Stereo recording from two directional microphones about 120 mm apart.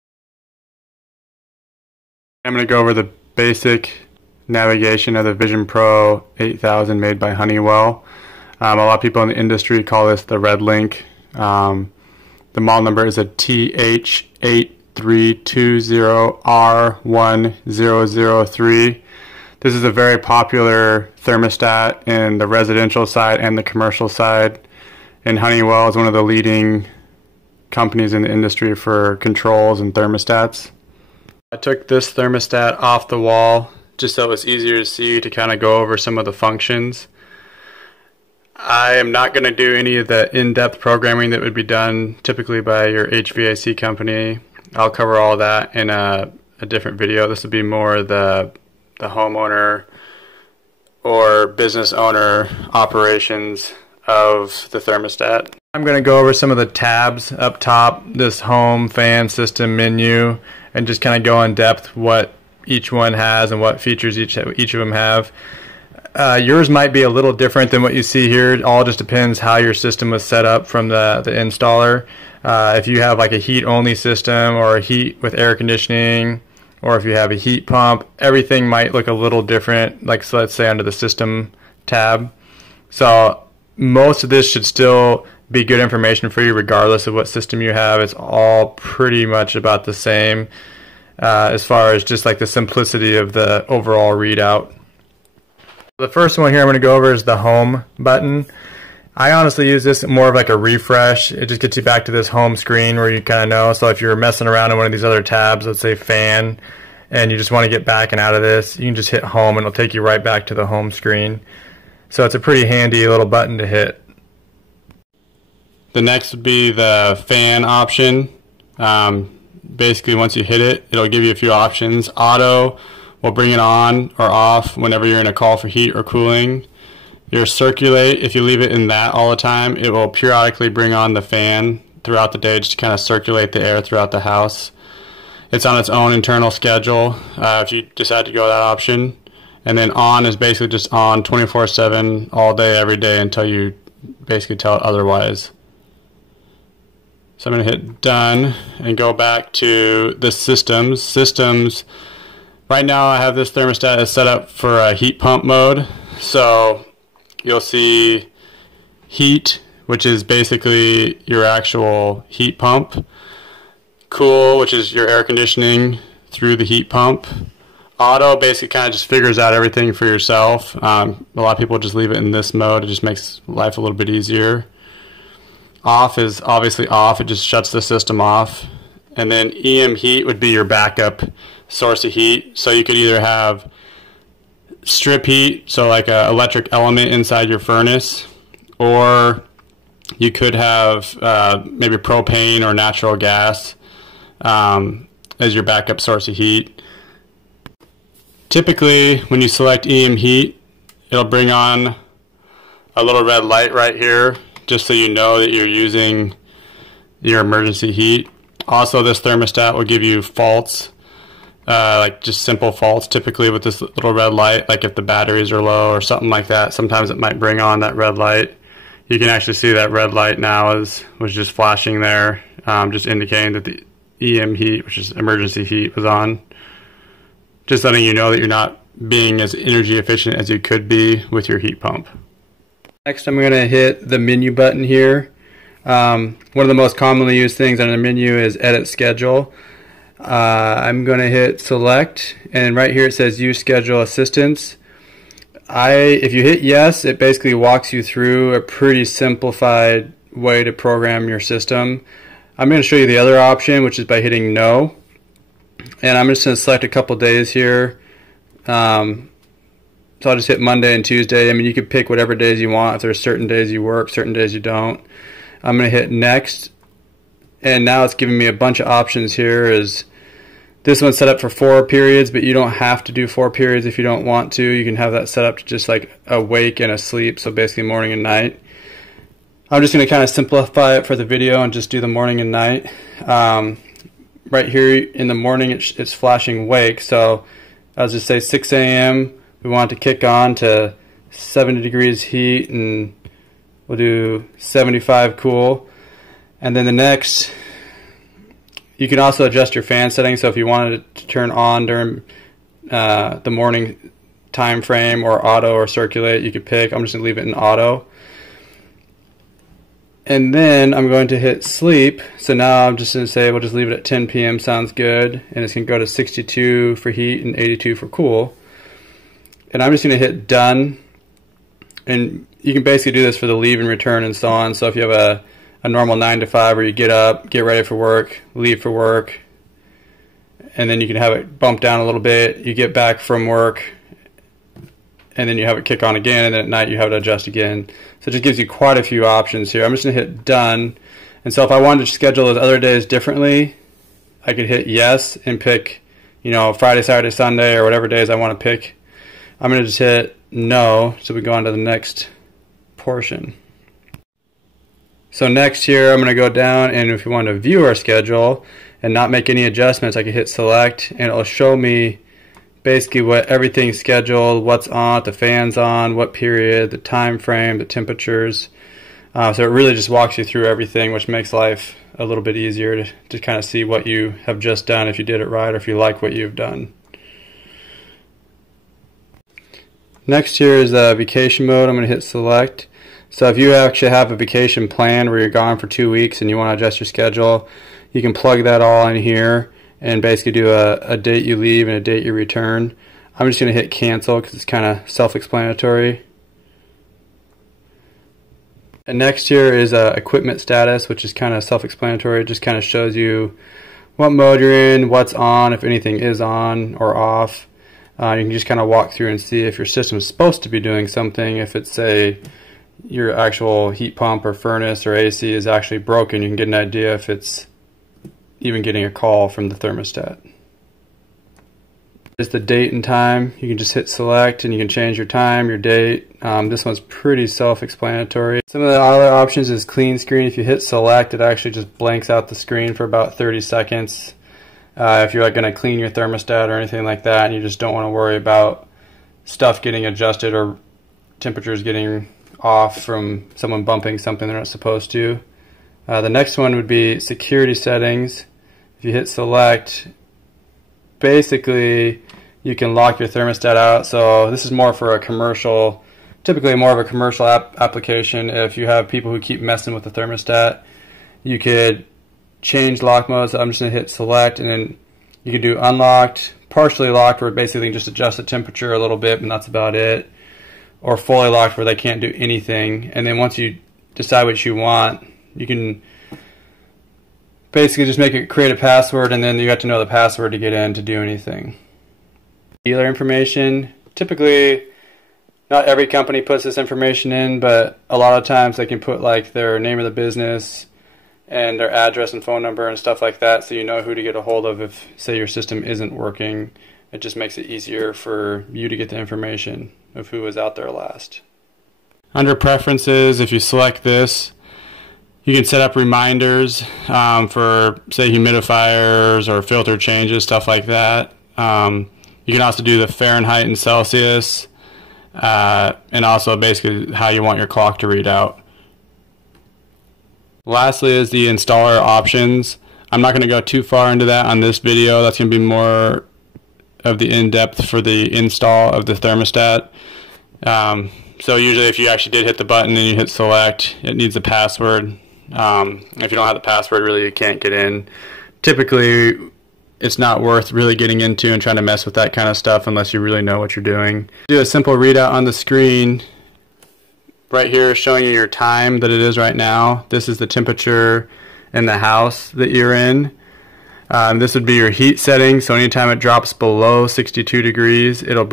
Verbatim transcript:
I'm going to go over the basic navigation of the Vision Pro eight thousand made by Honeywell. Um, a lot of people in the industry call this the Red Link. Um, the model number is a T H eight three two zero R one zero zero three. This is a very popular thermostat in the residential side and the commercial side. And Honeywell is one of the leading companies in the industry for controls and thermostats. I took this thermostat off the wall just so it was easier to see, to kind of go over some of the functions. I am not going to do any of the in-depth programming that would be done typically by your H V A C company. I'll cover all that in a, a different video. This would be more the, the homeowner or business owner operations of the thermostat. I'm going to go over some of the tabs up top, this home, fan, system, menu, and just kind of go in depth what each one has and what features each each of them have. Uh, yours might be a little different than what you see here. It all just depends how your system was set up from the, the installer. Uh, if you have like a heat-only system or a heat with air conditioning, or if you have a heat pump, everything might look a little different, like so let's say under the system tab. So most of this should still be good information for you regardless of what system you have. It's all pretty much about the same uh, as far as just like the simplicity of the overall readout. The first one here I'm going to go over is the home button. I honestly use this more of like a refresh. It just gets you back to this home screen where you kind of know. So if you're messing around in one of these other tabs, let's say fan, and you just want to get back and out of this, you can just hit home and it'll take you right back to the home screen. So it's a pretty handy little button to hit. The next would be the fan option. Um, basically once you hit it, it'll give you a few options. Auto will bring it on or off whenever you're in a call for heat or cooling. Your circulate, if you leave it in that all the time, it will periodically bring on the fan throughout the day just to kind of circulate the air throughout the house. It's on its own internal schedule uh, if you decide to go that option. And then on is basically just on twenty-four seven all day, every day until you basically tell it otherwise. So I'm going to hit done and go back to the systems. Systems, right now I have this thermostat is set up for a heat pump mode. So you'll see heat, which is basically your actual heat pump. Cool, which is your air conditioning through the heat pump. Auto basically kind of just figures out everything for yourself. Um, a lot of people just leave it in this mode. It just makes life a little bit easier. Off is obviously off. It just shuts the system off. And then E M heat would be your backup source of heat. So you could either have strip heat, so like an electric element inside your furnace, or you could have uh, maybe propane or natural gas um, as your backup source of heat. Typically when you select E M heat, it'll bring on a little red light right here just so you know that you're using your emergency heat. Also, this thermostat will give you faults, uh, like just simple faults typically with this little red light, like if the batteries are low or something like that. Sometimes it might bring on that red light. You can actually see that red light now is was just flashing there, um, just indicating that the E M heat, which is emergency heat, was on. Just letting you know that you're not being as energy efficient as you could be with your heat pump. Next I'm going to hit the menu button here. Um, one of the most commonly used things on the menu is edit schedule. Uh, I'm going to hit select, and right here it says use schedule assistance. I, if you hit yes, it basically walks you through a pretty simplified way to program your system. I'm going to show you the other option, which is by hitting no. And I'm just going to select a couple days here. Um, so I'll just hit Monday and Tuesday. I mean, you could pick whatever days you want. If there's certain days you work, certain days you don't. I'm going to hit next. And now it's giving me a bunch of options here. Is this one's set up for four periods, but you don't have to do four periods if you don't want to. You can have that set up to just like a wake and a sleep, so basically morning and night. I'm just going to kind of simplify it for the video and just do the morning and night. Um, right here in the morning it's, it's flashing wake, so I'll just say six A M we want it to kick on to seventy degrees heat and We'll do seventy-five cool. And then the next, you can also adjust your fan settings. So if you wanted it to turn on during uh, the morning time frame or auto or circulate, you could pick. I'm just going to leave it in auto. And then I'm going to hit sleep. So now I'm just going to say we'll just leave it at ten P M sounds good. And it's going to go to sixty-two for heat and eighty-two for cool. And I'm just going to hit done. And you can basically do this for the leave and return and so on. So if you have a, a normal nine to five where you get up, get ready for work, leave for work, and then you can have it bump down a little bit. You get back from work, and then you have it kick on again, and then at night you have it adjust again. So it just gives you quite a few options here. I'm just going to hit done. And so if I wanted to schedule those other days differently, I could hit yes and pick, you know, Friday, Saturday, Sunday, or whatever days I want to pick. I'm going to just hit no, so we go on to the next portion. So next here, I'm going to go down, and if you want to view our schedule and not make any adjustments, I can hit select, and it'll show me basically what everything's scheduled, what's on, the fan's on, what period, the time frame, the temperatures. Uh, so it really just walks you through everything, which makes life a little bit easier to, to kind of see what you have just done, if you did it right, or if you like what you've done. Next here is uh, vacation mode. I'm going to hit select. So if you actually have a vacation plan where you're gone for two weeks and you want to adjust your schedule, you can plug that all in here and basically do a, a date you leave and a date you return. I'm just going to hit cancel because it's kind of self-explanatory. And next here is uh, equipment status, which is kind of self-explanatory. It just kind of shows you what mode you're in, what's on, if anything is on or off. Uh, you can just kind of walk through and see if your system is supposed to be doing something. If it's, say, your actual heat pump or furnace or A C is actually broken, you can get an idea if it's even getting a call from the thermostat. Just the date and time. You can just hit select and you can change your time, your date. Um, this one's pretty self-explanatory. Some of the other options is clean screen. If you hit select, it actually just blanks out the screen for about thirty seconds. Uh, if you're like going to clean your thermostat or anything like that and you just don't want to worry about stuff getting adjusted or temperatures getting off from someone bumping something they're not supposed to. Uh, the next one would be security settings. If you hit select, basically you can lock your thermostat out. So this is more for a commercial, typically more of a commercial app application. If you have people who keep messing with the thermostat, you could change lock mode. So I'm just going to hit select, and then you can do unlocked, partially locked, where basically just adjust the temperature a little bit and that's about it, or fully locked where they can't do anything. And then once you decide what you want, you can basically just make it, create a password, and then you have to know the password to get in to do anything. Dealer information, typically not every company puts this information in, but a lot of times they can put like their name of the business and their address and phone number and stuff like that, so you know who to get a hold of if, say, your system isn't working. It just makes it easier for you to get the information of who was out there last. Under preferences, if you select this, you can set up reminders um, for, say, humidifiers or filter changes, stuff like that. Um, you can also do the Fahrenheit and Celsius, uh, and also basically how you want your clock to read out. Lastly is the installer options. I'm not going to go too far into that on this video. That's going to be more of the in-depth for the install of the thermostat. Um, so usually if you actually did hit the button and you hit select, it needs a password. Um, if you don't have the password, really you can't get in. Typically it's not worth really getting into and trying to mess with that kind of stuff unless you really know what you're doing. Do a simple readout on the screen. Right here showing you your time that it is right now. This is the temperature in the house that you're in. Um, this would be your heat setting, so anytime it drops below sixty-two degrees, it'll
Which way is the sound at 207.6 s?
35° left (ahead or behind).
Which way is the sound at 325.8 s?
15° left (ahead or behind).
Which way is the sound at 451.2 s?
15° left (ahead or behind).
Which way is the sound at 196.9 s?
30° left (ahead or behind).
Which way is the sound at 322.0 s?
25° left (ahead or behind).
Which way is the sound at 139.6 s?
45° left (ahead or behind).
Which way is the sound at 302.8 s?
15° left (ahead or behind).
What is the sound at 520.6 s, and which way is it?
A man's voice, 40° left (ahead or behind).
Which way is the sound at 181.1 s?
50° left (ahead or behind).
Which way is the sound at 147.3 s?
45° left (ahead or behind).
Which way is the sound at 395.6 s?
20° left (ahead or behind).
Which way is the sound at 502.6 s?
60° left (ahead or behind).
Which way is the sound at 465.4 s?
25° left (ahead or behind).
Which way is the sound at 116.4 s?
55° left (ahead or behind).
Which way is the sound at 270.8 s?
10° left (ahead or behind).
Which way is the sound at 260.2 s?
15° left (ahead or behind).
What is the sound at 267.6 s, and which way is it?
Speech, 20° left (ahead or behind).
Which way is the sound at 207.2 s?
25° left (ahead or behind).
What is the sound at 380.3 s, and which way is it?
Speech, 25° left (ahead or behind).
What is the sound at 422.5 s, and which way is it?
Speech, 15° left (ahead or behind).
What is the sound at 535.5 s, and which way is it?
Speech, 65° left (ahead or behind).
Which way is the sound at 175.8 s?
40° left (ahead or behind).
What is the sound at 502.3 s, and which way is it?
Speech, 45° left (ahead or behind).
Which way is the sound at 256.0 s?
15° left (ahead or behind).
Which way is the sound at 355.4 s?
15° left (ahead or behind).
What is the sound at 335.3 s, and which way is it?
Speech, 15° left (ahead or behind).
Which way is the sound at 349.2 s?
10° left (ahead or behind).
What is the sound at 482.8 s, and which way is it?
Speech, 20° left (ahead or behind).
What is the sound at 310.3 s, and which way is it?
Speech, 20° left (ahead or behind).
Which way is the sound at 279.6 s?
10° left (ahead or behind).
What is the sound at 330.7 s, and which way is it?
Speech, 15° left (ahead or behind).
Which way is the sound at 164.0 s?
45° left (ahead or behind).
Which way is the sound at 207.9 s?
50° left (ahead or behind).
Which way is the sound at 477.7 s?
15° left (ahead or behind).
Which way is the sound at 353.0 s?
15° left (ahead or behind).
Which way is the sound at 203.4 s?
30° left (ahead or behind).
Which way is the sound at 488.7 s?
15° left (ahead or behind).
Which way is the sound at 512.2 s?
55° left (ahead or behind).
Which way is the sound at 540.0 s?
40° left (ahead or behind).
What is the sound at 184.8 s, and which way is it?
Speech, 60° left (ahead or behind).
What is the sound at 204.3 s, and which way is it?
Speech, 55° left (ahead or behind).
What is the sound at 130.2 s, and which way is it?
Speech, 35° left (ahead or behind).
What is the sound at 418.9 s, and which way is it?
Speech, 15° left (ahead or behind).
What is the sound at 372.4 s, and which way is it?
Speech, 15° left (ahead or behind).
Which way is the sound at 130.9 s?
55° left (ahead or behind).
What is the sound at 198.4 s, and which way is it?
Speech, 55° left (ahead or behind).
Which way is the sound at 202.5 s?
60° left (ahead or behind).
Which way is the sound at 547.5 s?
45° left (ahead or behind).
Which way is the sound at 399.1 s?
15° left (ahead or behind).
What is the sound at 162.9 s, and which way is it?
Gasp, 45° left (ahead or behind).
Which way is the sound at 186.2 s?
50° left (ahead or behind).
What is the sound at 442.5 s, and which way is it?
Speech, 15° left (ahead or behind).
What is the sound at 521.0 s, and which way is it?
Speech, 55° left (ahead or behind).